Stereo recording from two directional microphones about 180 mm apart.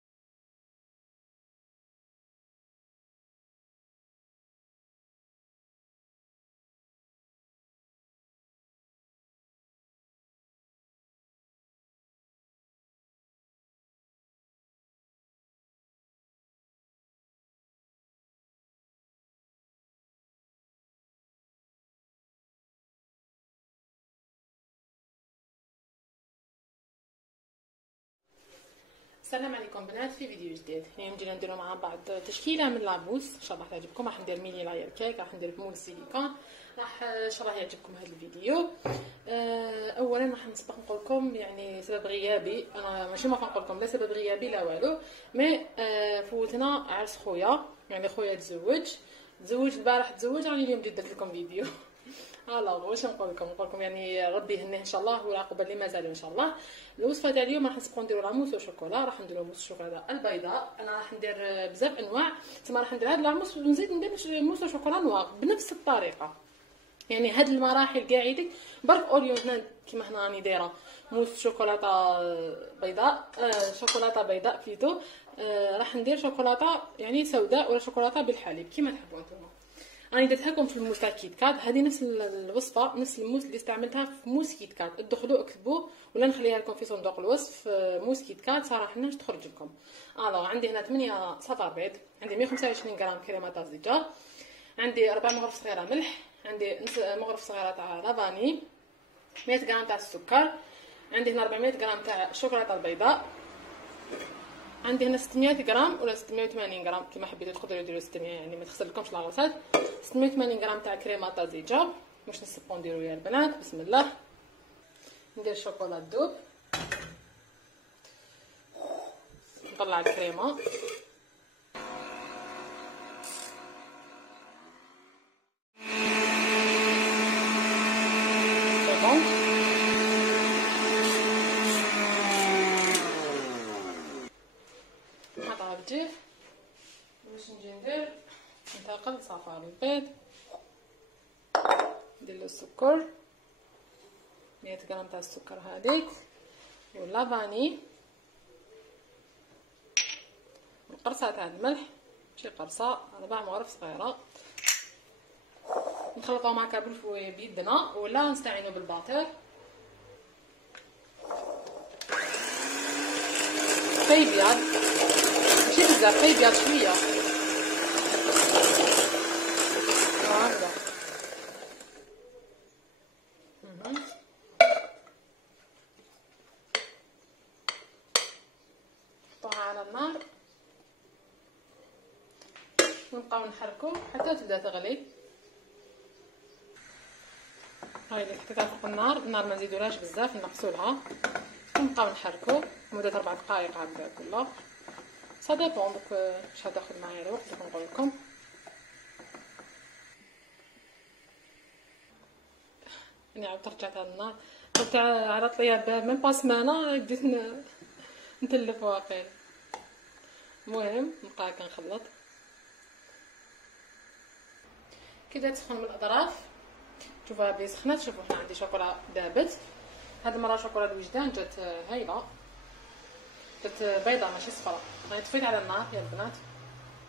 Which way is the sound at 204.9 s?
35° right (ahead or behind).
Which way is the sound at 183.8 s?
20° right (ahead or behind).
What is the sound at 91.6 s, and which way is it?
A woman's voice, 40° right (ahead or behind).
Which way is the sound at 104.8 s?
35° right (ahead or behind).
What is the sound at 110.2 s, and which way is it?
A woman's voice, 30° right (ahead or behind).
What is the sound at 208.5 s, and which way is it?
A woman's voice, 30° right (ahead or behind).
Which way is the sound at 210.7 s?
30° right (ahead or behind).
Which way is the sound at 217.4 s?
40° right (ahead or behind).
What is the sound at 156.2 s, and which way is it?
A woman's voice, 30° right (ahead or behind).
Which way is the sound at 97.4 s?
45° right (ahead or behind).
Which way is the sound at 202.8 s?
30° right (ahead or behind).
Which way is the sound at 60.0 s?
50° right (ahead or behind).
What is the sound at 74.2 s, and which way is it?
Speech, 30° right (ahead or behind).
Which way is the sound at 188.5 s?
35° right (ahead or behind).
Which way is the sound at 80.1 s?
40° right (ahead or behind).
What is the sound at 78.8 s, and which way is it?
A woman's voice, 45° right (ahead or behind).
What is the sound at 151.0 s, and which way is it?
A woman's voice, 30° right (ahead or behind).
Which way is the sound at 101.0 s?
35° right (ahead or behind).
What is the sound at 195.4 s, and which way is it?
Speech, 30° right (ahead or behind).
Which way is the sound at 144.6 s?
35° right (ahead or behind).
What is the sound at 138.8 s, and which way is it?
A woman's voice, 30° right (ahead or behind).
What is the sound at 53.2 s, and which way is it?
A woman's voice, 40° right (ahead or behind).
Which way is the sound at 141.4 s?
Centre (ahead or behind).